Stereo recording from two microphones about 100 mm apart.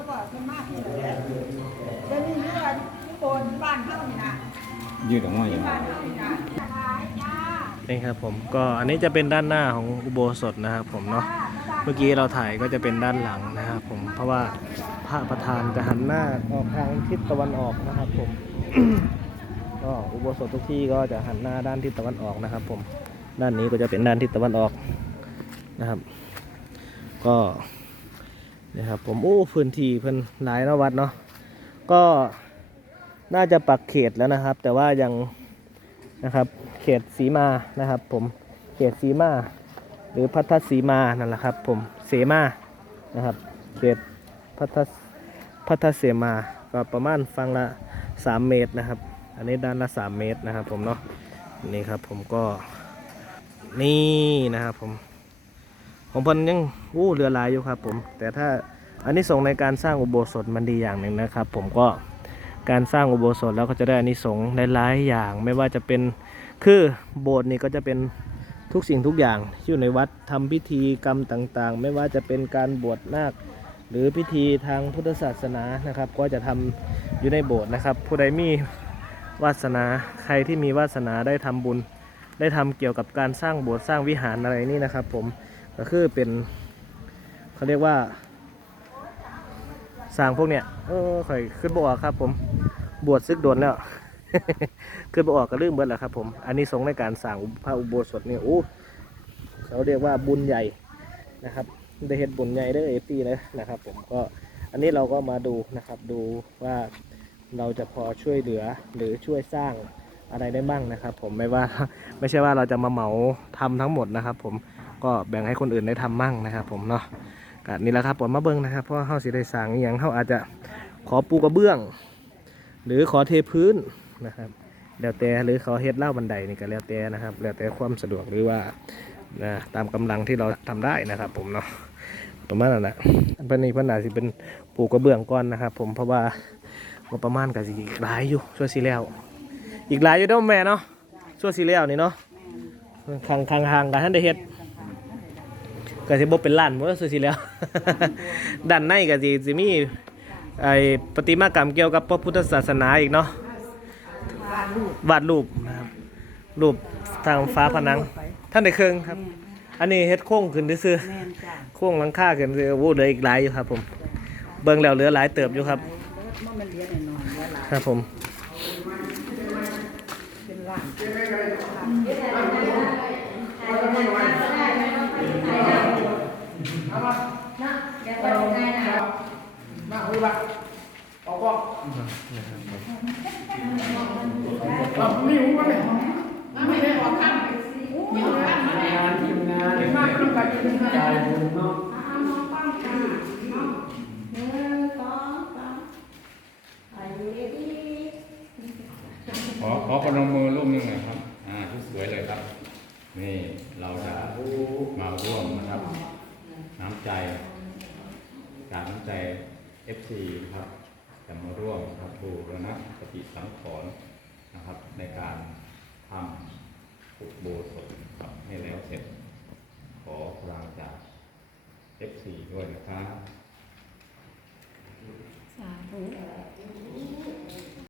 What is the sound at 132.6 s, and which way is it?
Speech, 80° right.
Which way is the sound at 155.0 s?
25° right (ahead or behind).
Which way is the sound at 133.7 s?
25° right (ahead or behind).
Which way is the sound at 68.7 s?
40° right (ahead or behind).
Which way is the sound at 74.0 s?
65° right (ahead or behind).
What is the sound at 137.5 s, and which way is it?
Speech, 20° right (ahead or behind).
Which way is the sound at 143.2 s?
70° right (ahead or behind).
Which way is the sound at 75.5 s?
35° right (ahead or behind).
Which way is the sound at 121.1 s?
25° right (ahead or behind).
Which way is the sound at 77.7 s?
25° right (ahead or behind).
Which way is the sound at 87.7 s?
45° right (ahead or behind).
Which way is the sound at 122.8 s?
50° right (ahead or behind).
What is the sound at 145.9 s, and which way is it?
Speech, 45° right (ahead or behind).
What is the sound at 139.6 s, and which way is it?
Speech, 35° right (ahead or behind).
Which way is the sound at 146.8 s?
55° right (ahead or behind).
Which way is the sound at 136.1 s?
40° right (ahead or behind).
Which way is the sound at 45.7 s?
10° right (ahead or behind).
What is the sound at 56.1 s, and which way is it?
Speech, centre (ahead or behind).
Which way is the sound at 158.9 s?
25° right (ahead or behind).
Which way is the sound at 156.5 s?
35° right (ahead or behind).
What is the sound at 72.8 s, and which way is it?
Speech, 90° right.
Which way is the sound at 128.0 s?
75° right (ahead or behind).